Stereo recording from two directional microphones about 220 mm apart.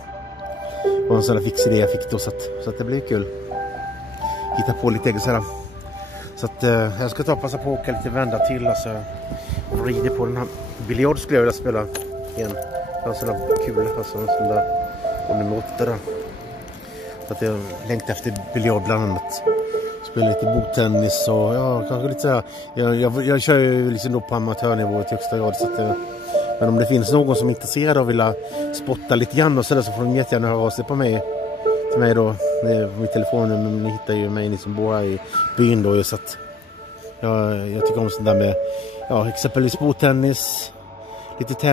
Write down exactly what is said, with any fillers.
Och en sån där fix idé jag fick då, så att, så att det blir kul. Hitta på lite eget sådär. Så att eh, jag ska ta och passa på och åka lite vända till. Alltså vrider på den här biljard skulle jag vilja spela igen. En sån där kul, alltså en sån där och nummer åtta där. Så att jag längtar efter biljard bland annat. Spela lite bordtennis och ja, kanske lite sådär. Jag, jag, jag kör ju liksom då på amatörnivå till högsta grad, så att eh, men om det finns någon som är intresserad av att vilja spotta lite grann och sådär, så får de jättegärna höra av sig på mig. Till mig då. Det är mitt telefonnummer, men ni hittar ju mig, ni som bor här i byn då. Så att jag, jag tycker om sånt där med, ja, exempelvis bordtennis, lite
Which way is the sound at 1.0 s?
20° left (ahead or behind).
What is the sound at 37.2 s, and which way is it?
Speech, 25° left (ahead or behind).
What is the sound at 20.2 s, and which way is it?
Speech, 20° left (ahead or behind).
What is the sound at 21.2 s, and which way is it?
Speech, 20° left (ahead or behind).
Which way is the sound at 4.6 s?
15° left (ahead or behind).